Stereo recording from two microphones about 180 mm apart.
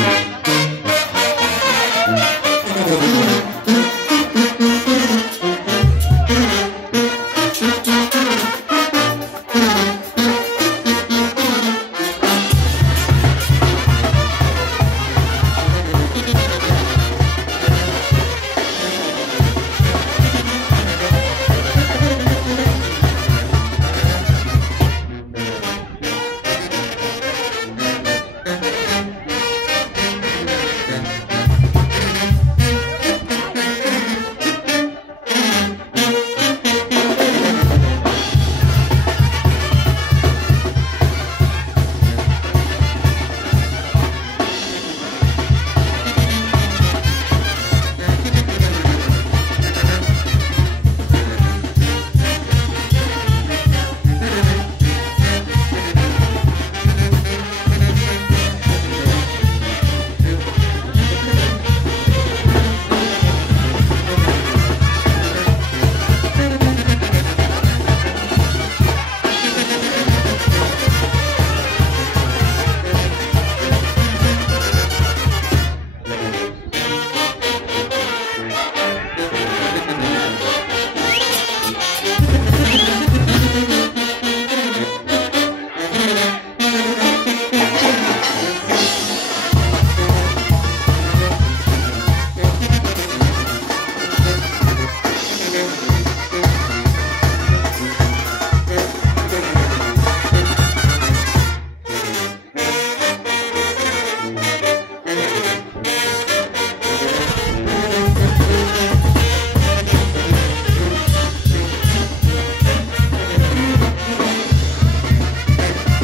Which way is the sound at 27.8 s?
50° left (ahead or behind).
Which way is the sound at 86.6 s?
35° left (ahead or behind).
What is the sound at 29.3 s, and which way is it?
Music, 55° left (ahead or behind).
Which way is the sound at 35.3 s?
45° left (ahead or behind).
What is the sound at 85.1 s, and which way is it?
Music, 35° left (ahead or behind).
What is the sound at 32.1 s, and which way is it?
Music, 50° left (ahead or behind).